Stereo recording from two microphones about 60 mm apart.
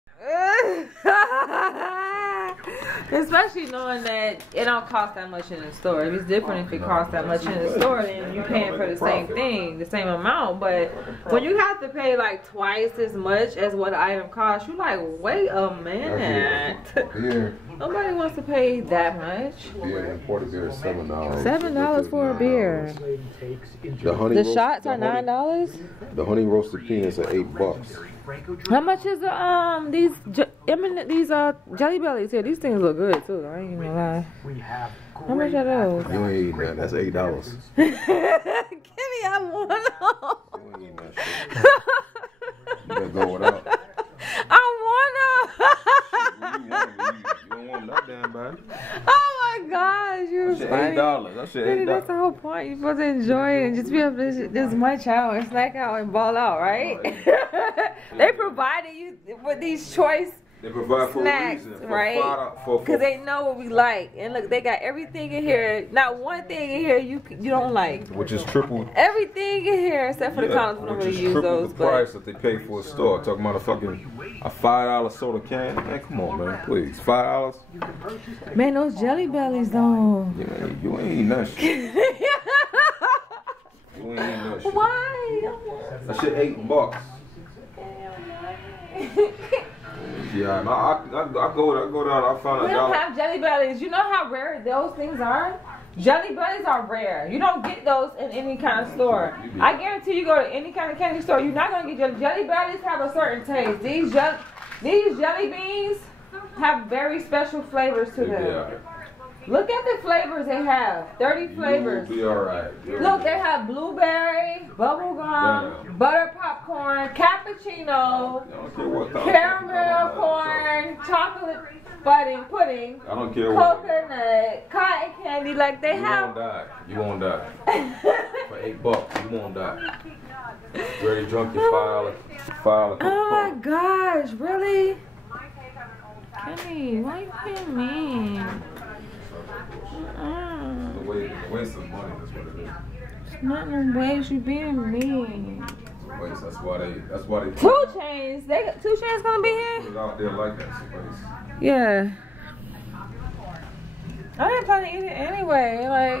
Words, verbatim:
Especially knowing that it don't cost that much in the store. It's different if it costs that much in the store and you're paying for the same thing, the same amount. But when you have to pay like twice as much as what the item costs, you're like, wait a minute. Yeah. Nobody wants to pay that much. Yeah, forty beer is seven dollars. Seven dollars for a beer. The honey the roast, shots the are honey, nine dollars. The honey roasted peanuts are eight bucks. How much is the um these I mean these uh Jelly Bellies here? These things look good too. I ain't gonna lie. How much are those? You ain't eating that. That's eight dollars. Give me I want them. You ain't eating that shit. You better go without. I want them. You don't want that damn bad. Oh my gosh, you're funny. Eight dollars. That's eight dollars. That's the whole point. You're supposed to enjoy it and just be able to just munch out and snack out and ball out, right? They provided you with these choice they provide snacks, for a reason, for right? Because they know what we like. And look, they got everything in here. Not one thing in here you you don't like. Which is triple. Everything in here except for yeah, the condoms. We don't really use those. The price that they pay for a store. Talking about a fucking a five dollar soda can. Man, come on, man, please, five dollars. Man, those Jelly Bellies though. You ain't, you ain't eating that shit. You ain't eating that shit. Why? That shit eight bucks. Yeah, no, I, I, I go, I go down. I found. We don't dollar. have Jelly Bellies. You know how rare those things are. Jelly Bellies are rare. You don't get those in any kind of store. I guarantee you go to any kind of candy store, you're not gonna get Jelly. Jelly Bellies have a certain taste. These jelly, these jelly beans have very special flavors to them. Yeah. Look at the flavors they have. thirty flavors. You'll be alright. Look, they have blueberry, bubblegum, butter popcorn, cappuccino, caramel corn, chocolate pudding, pudding, I don't care coconut, cotton candy. Like they you have. You won't die. You won't die. For eight bucks, you won't die. You already drunk your five dollars. Oh my gosh, really? Kenny, why you being mean? Mm. The way, the waste of money, that's what it is. It's not in ways you being mean. Waste, that's why they, that's why they. Two Chainz, they Two Chainz gonna be here. Put it out there like that, yeah. I didn't plan to eat it anyway, like.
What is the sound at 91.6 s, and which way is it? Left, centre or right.
Speech, left.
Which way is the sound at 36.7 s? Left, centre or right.
Left.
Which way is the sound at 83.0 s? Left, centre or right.
Left.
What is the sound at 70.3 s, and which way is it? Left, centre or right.
Speech, centre.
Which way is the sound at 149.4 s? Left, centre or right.
Centre.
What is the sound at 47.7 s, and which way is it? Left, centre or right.
Chicken, left.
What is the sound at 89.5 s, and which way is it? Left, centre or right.
Music, centre.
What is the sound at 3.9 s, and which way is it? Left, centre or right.
Speech, right.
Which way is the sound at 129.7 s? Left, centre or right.
Centre.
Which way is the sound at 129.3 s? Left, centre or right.
Centre.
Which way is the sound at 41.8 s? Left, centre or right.
Centre.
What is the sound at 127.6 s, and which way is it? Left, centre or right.
Speech, centre.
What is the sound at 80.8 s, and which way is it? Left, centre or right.
Speech, left.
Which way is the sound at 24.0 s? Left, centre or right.
Centre.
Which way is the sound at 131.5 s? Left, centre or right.
Centre.